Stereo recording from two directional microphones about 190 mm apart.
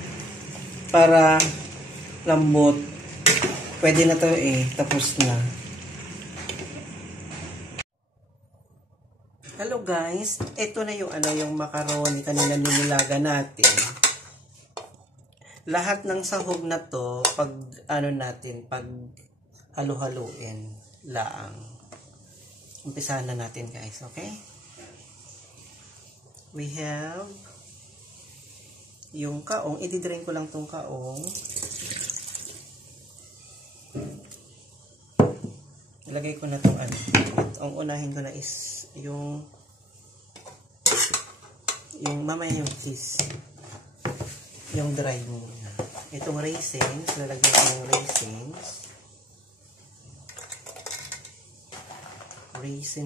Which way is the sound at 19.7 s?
30° right (ahead or behind).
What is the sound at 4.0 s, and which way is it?
Speech, centre (ahead or behind).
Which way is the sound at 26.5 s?
Centre (ahead or behind).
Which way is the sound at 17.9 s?
Centre (ahead or behind).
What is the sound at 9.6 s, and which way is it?
Speech, 5° right (ahead or behind).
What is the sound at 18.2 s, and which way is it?
Speech, 15° right (ahead or behind).